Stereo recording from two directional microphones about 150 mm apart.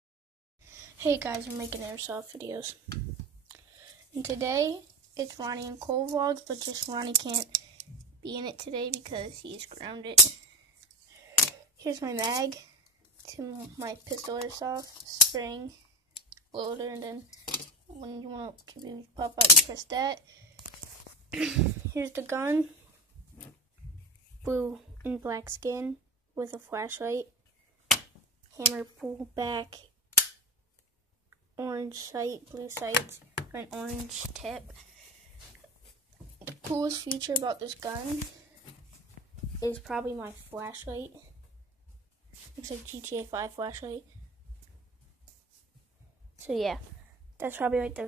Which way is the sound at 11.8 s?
25° right (ahead or behind).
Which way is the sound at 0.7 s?
15° right (ahead or behind).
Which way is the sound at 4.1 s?
20° right (ahead or behind).